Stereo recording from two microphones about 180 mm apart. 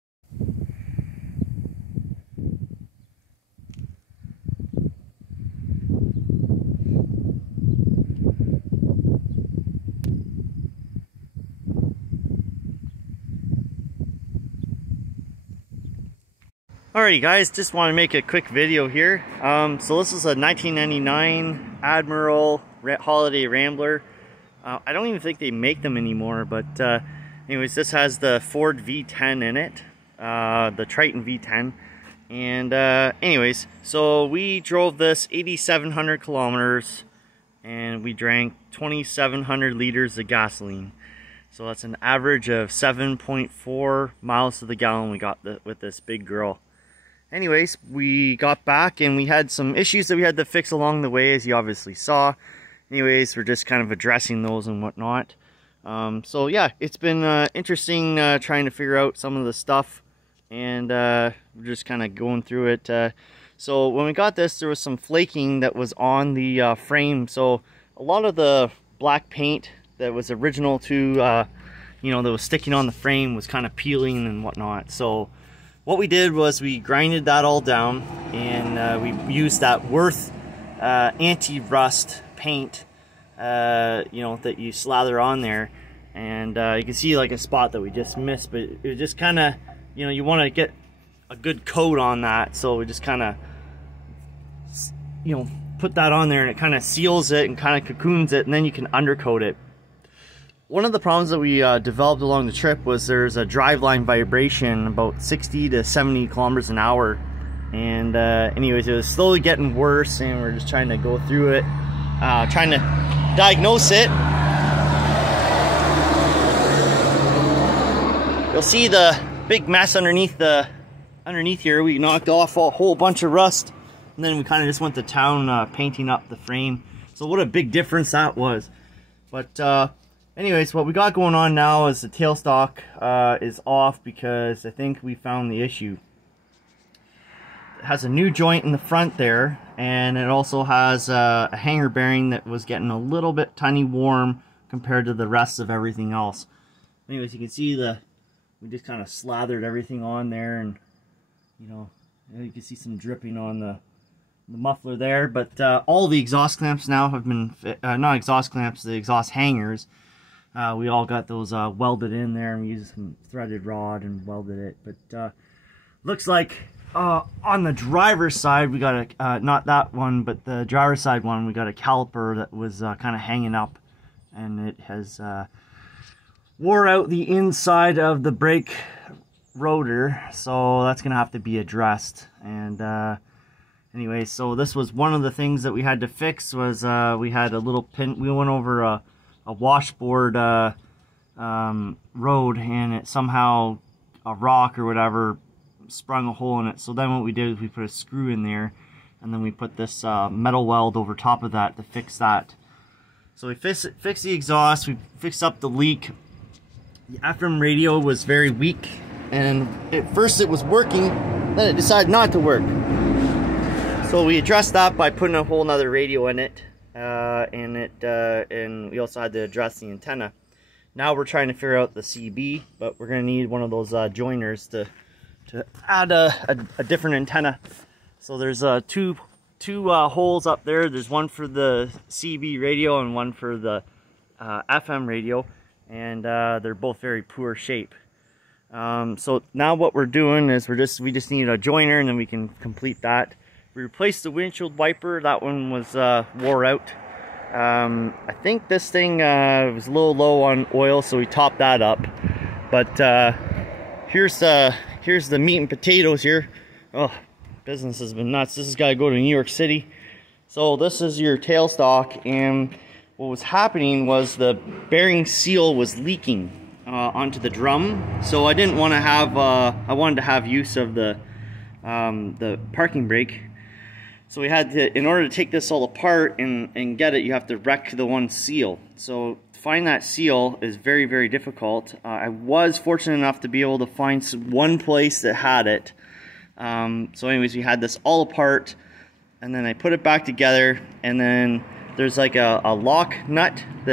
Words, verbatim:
Alrighty guys, just want to make a quick video here. Um, so this is a nineteen ninety-nine Admiral Holiday Rambler. Uh, I don't even think they make them anymore, but uh, anyways, this has the Ford V ten in it, uh, the Triton V ten. And uh, anyways, so we drove this eighty-seven hundred kilometers and we drank twenty-seven hundred liters of gasoline. So that's an average of seven point four miles to the gallon we got the, with this big girl. Anyways, we got back and we had some issues that we had to fix along the way, as you obviously saw. Anyways, we're just kind of addressing those and whatnot. Um, so yeah, it's been uh, interesting uh, trying to figure out some of the stuff, and uh, we're just kind of going through it. Uh, so when we got this, there was some flaking that was on the uh, frame. So a lot of the black paint that was original to, uh, you know, that was sticking on the frame was kind of peeling and whatnot. So what we did was we grinded that all down, and uh, we used that Worth uh, anti-rust paint, uh, you know, that you slather on there. And uh, you can see like a spot that we just missed, but it just kind of, you know, you want to get a good coat on that. So we just kind of, you know, put that on there, and it kind of seals it and kind of cocoons it, and then you can undercoat it. One of the problems that we uh, developed along the trip was there's a driveline vibration about sixty to seventy kilometers an hour, and uh, anyways, it was slowly getting worse, and we're just trying to go through it, uh, trying to diagnose it. You'll see the big mess underneath the underneath here. We knocked off a whole bunch of rust, and then we kind of just went to town uh, painting up the frame. So what a big difference that was. But uh, anyways, what we got going on now is the tailstock uh, is off, because I think we found the issue. It has a new joint in the front there, and it also has uh, a hanger bearing that was getting a little bit tiny warm compared to the rest of everything else. Anyways, you can see the we just kind of slathered everything on there, and you know, you can see some dripping on the the muffler there. But uh, all the exhaust clamps now have been uh, not exhaust clamps, the exhaust hangers. Uh, we all got those uh, welded in there, and we used some threaded rod and welded it. But uh, looks like uh, on the driver's side, we got a, uh, not that one, but the driver's side one, we got a caliper that was uh, kind of hanging up, and it has uh, wore out the inside of the brake rotor, so that's going to have to be addressed. And uh, anyway, so this was one of the things that we had to fix, was uh, we had a little pin, we went over a a washboard uh, um, road, and it somehow, a rock or whatever, sprung a hole in it. So then what we did is we put a screw in there, and then we put this uh, metal weld over top of that to fix that. So we fix, fixed the exhaust, we fixed up the leak. The F M radio was very weak, and at first it was working, then it decided not to work. So we addressed that by putting a whole nother radio in it. Uh, and it uh, and we also had to address the antenna. Now we're trying to figure out the C B, but we're going to need one of those uh, joiners to to add a, a, a different antenna. So there's uh, two two uh, holes up there. There's one for the C B radio and one for the uh, F M radio, and uh, they're both very poor shape. Um, so now what we're doing is we're just we just need a joiner, and then we can complete that. We replaced the windshield wiper. That one was uh, wore out. Um, I think this thing uh, was a little low on oil, so we topped that up. But uh, here's the here's the meat and potatoes here. Oh, business has been nuts. This has got to go to New York City. So this is your tailstock, and what was happening was the bearing seal was leaking uh, onto the drum. So I didn't want to have. Uh, I wanted to have use of the um, the parking brake. So we had to, in order to take this all apart and, and get it, you have to wreck the one seal. So to find that seal is very, very difficult. Uh, I was fortunate enough to be able to find one place that had it. Um, so anyways, we had this all apart, and then I put it back together, and then there's like a, a lock nut that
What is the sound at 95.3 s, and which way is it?
Speech, 5° right (ahead or behind).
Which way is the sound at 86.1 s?
5° right (ahead or behind).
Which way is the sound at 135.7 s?
10° left (ahead or behind).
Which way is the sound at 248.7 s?
15° left (ahead or behind).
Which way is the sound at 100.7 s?
10° right (ahead or behind).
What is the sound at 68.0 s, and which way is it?
Speech, 5° right (ahead or behind).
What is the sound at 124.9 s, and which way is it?
Speech, 5° left (ahead or behind).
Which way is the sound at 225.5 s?
15° right (ahead or behind).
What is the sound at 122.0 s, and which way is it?
Speech, 30° left (ahead or behind).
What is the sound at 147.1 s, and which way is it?
Speech, 15° left (ahead or behind).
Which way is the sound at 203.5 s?
5° right (ahead or behind).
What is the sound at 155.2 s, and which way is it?
Speech, 10° left (ahead or behind).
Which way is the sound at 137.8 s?
10° left (ahead or behind).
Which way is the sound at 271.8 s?
5° left (ahead or behind).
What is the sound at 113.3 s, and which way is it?
Speech, centre (ahead or behind).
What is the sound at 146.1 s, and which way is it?
Speech, 5° right (ahead or behind).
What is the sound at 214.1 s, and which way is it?
Speech, 5° left (ahead or behind).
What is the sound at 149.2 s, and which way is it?
Speech, 15° left (ahead or behind).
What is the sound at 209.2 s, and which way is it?
Speech, 25° right (ahead or behind).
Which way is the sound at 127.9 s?
10° right (ahead or behind).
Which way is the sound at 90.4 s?
10° right (ahead or behind).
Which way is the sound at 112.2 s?
Centre (ahead or behind).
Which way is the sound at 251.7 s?
5° left (ahead or behind).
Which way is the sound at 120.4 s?
Centre (ahead or behind).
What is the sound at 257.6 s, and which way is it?
Speech, 5° left (ahead or behind).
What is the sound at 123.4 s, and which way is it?
A man's voice, 15° right (ahead or behind).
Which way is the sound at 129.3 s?
5° left (ahead or behind).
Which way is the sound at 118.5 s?
10° right (ahead or behind).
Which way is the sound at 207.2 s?
10° right (ahead or behind).